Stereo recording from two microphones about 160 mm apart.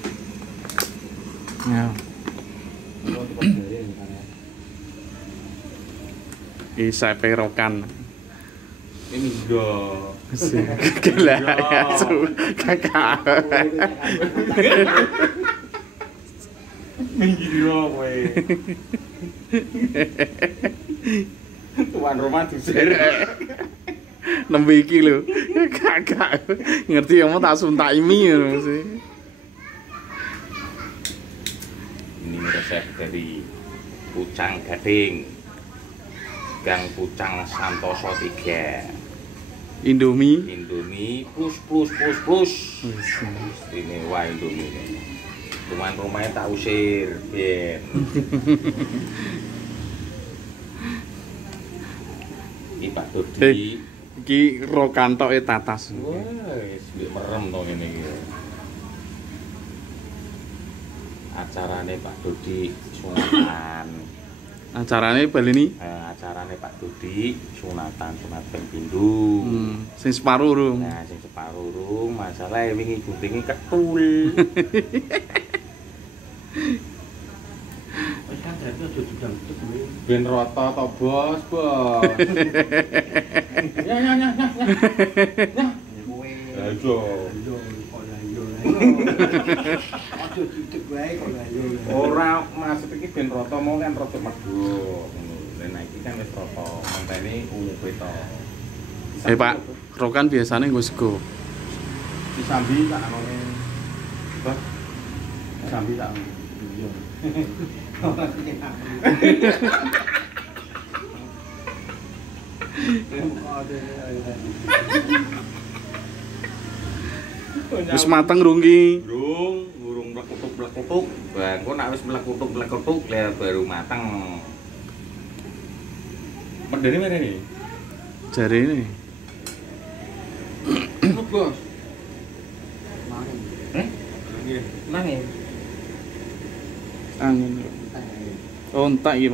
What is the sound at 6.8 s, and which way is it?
A man's voice, 15° right (ahead or behind).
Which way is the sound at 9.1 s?
Centre (ahead or behind).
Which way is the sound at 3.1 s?
Centre (ahead or behind).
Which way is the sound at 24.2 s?
10° right (ahead or behind).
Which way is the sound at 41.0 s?
10° left (ahead or behind).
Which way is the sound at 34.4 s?
10° left (ahead or behind).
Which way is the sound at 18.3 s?
15° right (ahead or behind).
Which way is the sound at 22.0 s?
30° left (ahead or behind).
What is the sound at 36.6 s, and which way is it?
Speech, 10° left (ahead or behind).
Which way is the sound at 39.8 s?
5° right (ahead or behind).